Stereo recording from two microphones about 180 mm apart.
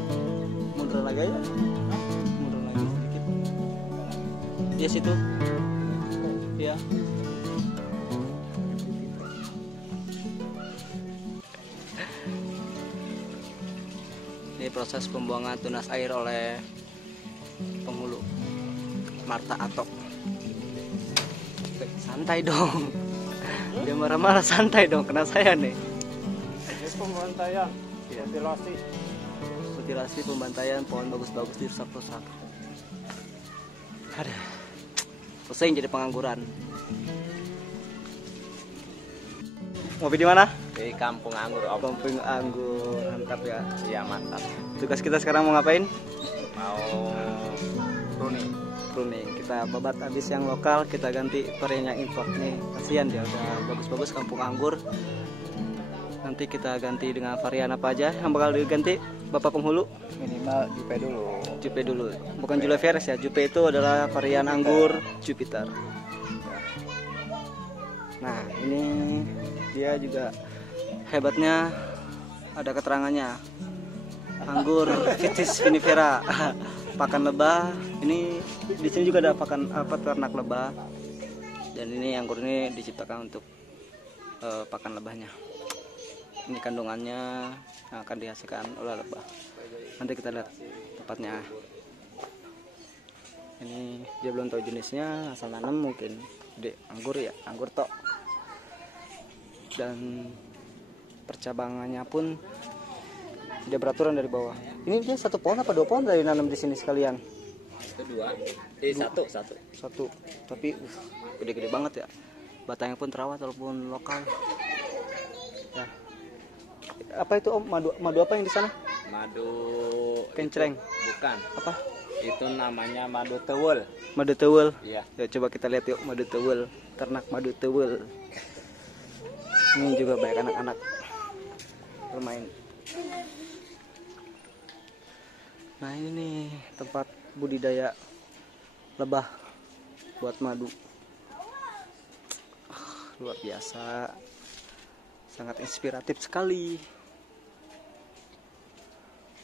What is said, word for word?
Mundur lagi ya? Mundur lagi sedikit. Di situ. Ya. Ini proses pembuangan tunas air oleh penghulu Marta Atok. Santai dong. Dia marah-marah, santai dong, kena saya nih. Ini pembantaian, ya. Mutilasi. Mutilasi pembantaian pohon bagus-bagus dirusak-rusak. Aduh, pusing jadi pengangguran. Ngopi di mana? Di Kampung Anggur, Om. Kampung Anggur, mantap ya. Iya, mantap. Tugas kita sekarang mau ngapain? Mau pruning. Pruning. Kita babat habis yang lokal, kita ganti per yang import nih. Kasihan dia udah bagus-bagus Kampung Anggur. Nanti kita ganti dengan varian apa aja yang bakal diganti, Bapak penghulu? Minimal Jupe dulu. Jupe dulu. Bukan Jupe Veres ya. Jupe itu adalah varian anggur Jupiter. Nah, ini dia juga hebatnya ada keterangannya. Anggur Vitis vinifera, pakan lebah. Ini di sini juga ada pakan apa ternak lebah. Dan ini anggur ini diciptakan untuk uh, pakan lebahnya. Ini kandungannya akan dihasilkan oleh lebah. Nanti kita lihat tepatnya. Ini dia belum tahu jenisnya, asal nanam mungkin. Di anggur ya, anggur tok. Dan percabangannya pun dia beraturan dari bawah. Ini dia satu pohon apa dua pohon dari nanam di sini sekalian? Itu dua, eh satu, satu, satu. Tapi uh, gede-gede banget ya. Batangnya pun terawat walaupun lokal. Ya. Apa itu Om? Madu, madu apa yang di sana? Madu kencreng. Bukan. Apa? Itu namanya madu tewel. Madu tewel. Iya. Ya coba kita lihat yuk madu tewel. Ternak madu tewel. Ini juga banyak anak-anak bermain. Nah ini nih tempat budidaya lebah buat madu. Ah, luar biasa, sangat inspiratif sekali.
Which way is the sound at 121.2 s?
65° left (ahead or behind).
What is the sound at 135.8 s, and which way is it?
Speech, 5° left (ahead or behind).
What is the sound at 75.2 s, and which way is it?
Speech, centre (ahead or behind).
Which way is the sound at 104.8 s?
20° left (ahead or behind).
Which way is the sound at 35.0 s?
5° left (ahead or behind).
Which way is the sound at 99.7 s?
30° right (ahead or behind).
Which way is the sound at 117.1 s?
15° left (ahead or behind).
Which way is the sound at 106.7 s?
10° left (ahead or behind).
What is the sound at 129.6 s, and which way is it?
Children playing, 25° left (ahead or behind).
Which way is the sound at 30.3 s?
15° left (ahead or behind).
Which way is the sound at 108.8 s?
50° left (ahead or behind).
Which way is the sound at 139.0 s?
15° right (ahead or behind).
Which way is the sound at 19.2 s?
5° left (ahead or behind).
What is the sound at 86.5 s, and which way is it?
Speech, centre (ahead or behind).